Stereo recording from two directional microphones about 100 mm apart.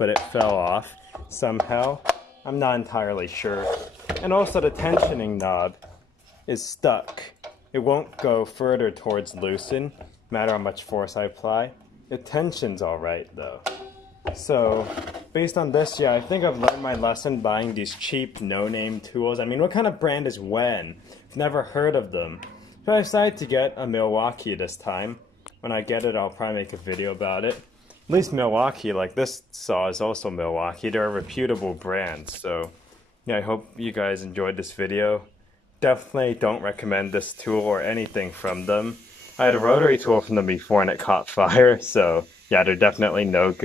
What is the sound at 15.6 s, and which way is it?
Speech, 45° left (ahead or behind).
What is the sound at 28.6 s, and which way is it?
Speech, centre (ahead or behind).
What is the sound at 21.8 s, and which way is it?
Speech, 40° left (ahead or behind).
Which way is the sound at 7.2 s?
40° left (ahead or behind).